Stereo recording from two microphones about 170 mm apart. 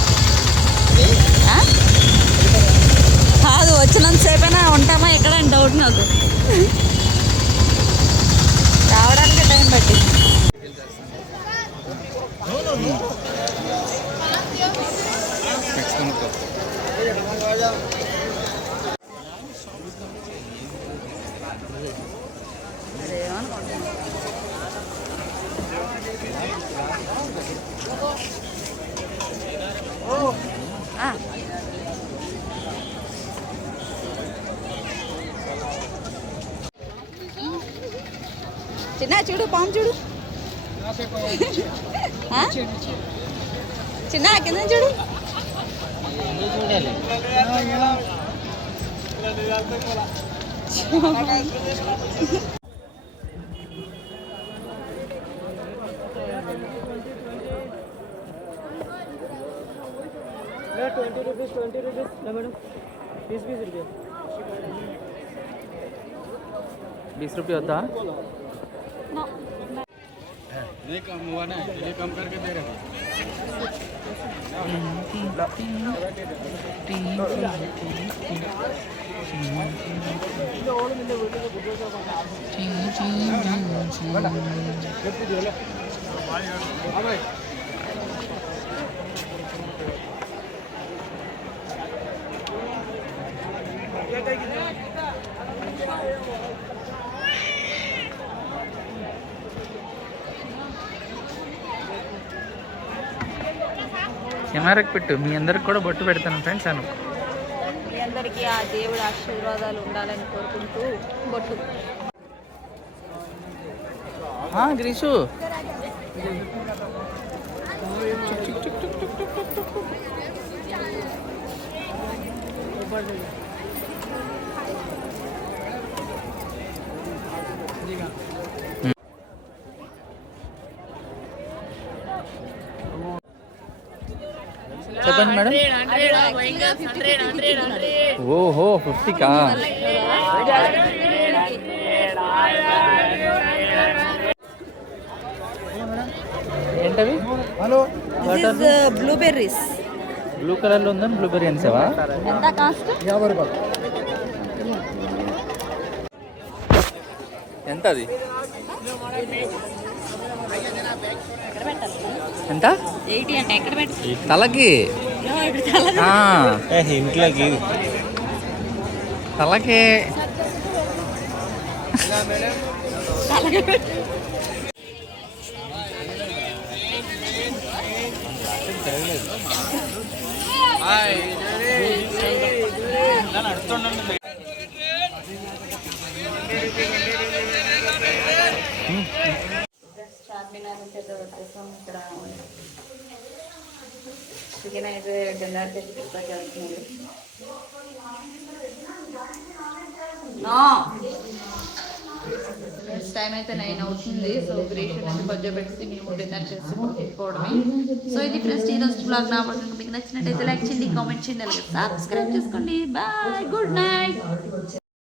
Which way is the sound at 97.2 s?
40° right (ahead or behind).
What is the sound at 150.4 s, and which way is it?
Speech, 5° right (ahead or behind).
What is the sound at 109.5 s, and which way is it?
Speech, centre (ahead or behind).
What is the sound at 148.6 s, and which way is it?
Speech, 50° right (ahead or behind).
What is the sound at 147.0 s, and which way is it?
Speech, 10° right (ahead or behind).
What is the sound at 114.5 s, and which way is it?
Speech, 5° right (ahead or behind).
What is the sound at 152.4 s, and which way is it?
Speech, 25° right (ahead or behind).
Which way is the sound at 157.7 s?
5° left (ahead or behind).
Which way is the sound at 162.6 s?
5° right (ahead or behind).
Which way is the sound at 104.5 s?
10° right (ahead or behind).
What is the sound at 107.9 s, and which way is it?
Vehicle, 10° right (ahead or behind).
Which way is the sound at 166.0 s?
Centre (ahead or behind).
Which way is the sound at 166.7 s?
40° right (ahead or behind).